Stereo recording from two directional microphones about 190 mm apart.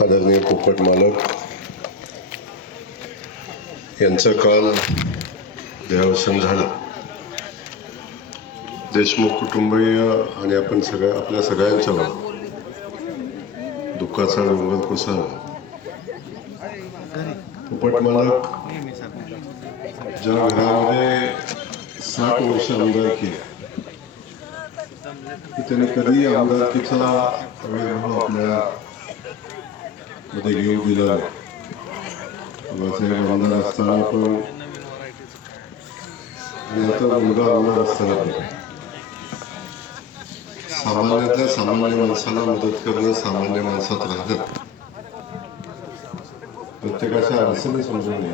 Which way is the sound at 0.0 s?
50° left (ahead or behind).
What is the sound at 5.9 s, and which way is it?
Speech, 45° left (ahead or behind).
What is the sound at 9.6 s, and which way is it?
Speech, centre (ahead or behind).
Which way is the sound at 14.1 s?
5° right (ahead or behind).